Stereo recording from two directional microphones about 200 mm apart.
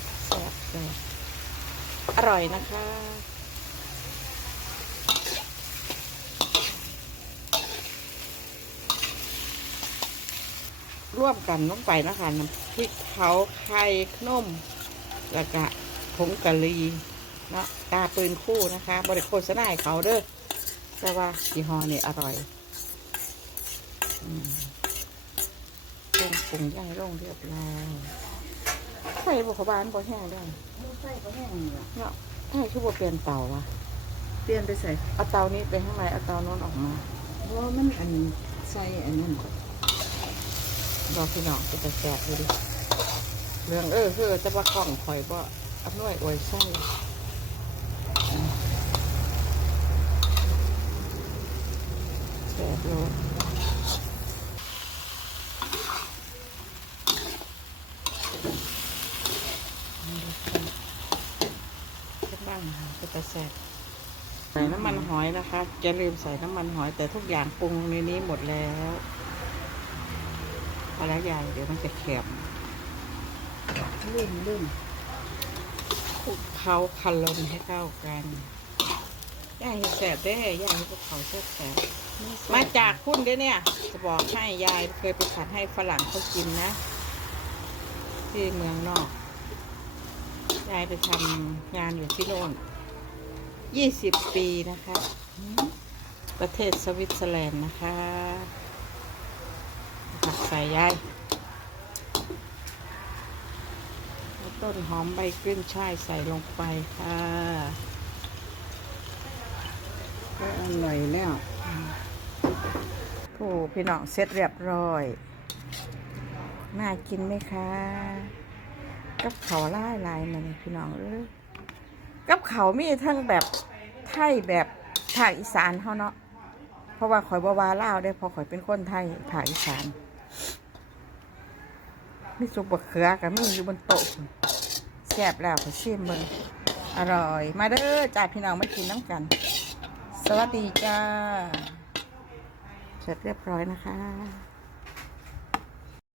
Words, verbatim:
อร่อยนะคะร่วมกันลงไปนะคะน้ำพริกเผาไข่นมแล้วก็ผงกะหรี่เนาะตาปืนคู่นะคะบริโภคสนายเขาเด้อแต่ว่ายี่ห้อนี่อร่อยเครื่องปรุงย่างลงเรียบร้อยใส่บุกบาลบ่แห้งได้ใส่บ่แห้งเนาะใช่คือบ่เปลี่ยนเตาวะเปลี่ยนไปใส่เอาเตานี้ไปข้างในเอาเตาโน้นออกมาเพราะมันอันใส่อันนั้นรอพี่น้องจะแจกดูดิเรื่องเออเออจะมากล่องคอยบ่อำนวยอวยไส้แจกโลก็จะแซ่บใส่น้ำมันหอยนะคะอย่าลืมใส่น้ำมันหอยแต่ทุกอย่างปรุงในนี้หมดแล้วพอแล้วยายเดี๋ยวมันจะเค็มลื่นลื่นคลุกเคล้าคันลมให้เข้ากันย่ายแซ่บได้ย่ายพวกเขาแซ่บแซ่บมาจากคุณด้วยเนี่ยจะบอกให้ยายเคยไปผัดให้ฝรั่งเขากินนะที่เมืองนอกยายไปทำงานอยู่ที่โน่นยี่สิบปีนะคะประเทศสวิตเซอร์แลนด์นะคะผักใส่ยายต้นหอมใบกลิ้นช่ายใส่ลงไปค่ะก็อร่อยแล้วโอ้พี่น้องเสร็จเรียบร้อยน่ากินไหมคะกับเขาไล่ลายมาเลยพี่น้องเออกับเขามีทั้งแบบไทยแบบภาคอีสานเขาเนาะเพราะว่าข่อยบวาล่าวได้พอข่อยเป็นคนไทยภาคอีสานมีซุปบะเขือกับมีอยู่บนโต๊ะแซ่บแล้วข่อยชิมมึงอร่อยมาเด้อจ่าพี่น้องมากินน้ำกันสวัสดีจ้าเสร็จเรียบร้อยนะคะ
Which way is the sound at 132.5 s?
10° right (ahead or behind).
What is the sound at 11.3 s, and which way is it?
Speech, 25° right (ahead or behind).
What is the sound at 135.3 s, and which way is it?
Speech, 10° right (ahead or behind).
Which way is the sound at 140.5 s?
20° right (ahead or behind).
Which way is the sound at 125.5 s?
10° right (ahead or behind).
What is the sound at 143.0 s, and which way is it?
Speech, 15° right (ahead or behind).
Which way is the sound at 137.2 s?
15° right (ahead or behind).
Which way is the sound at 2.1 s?
25° right (ahead or behind).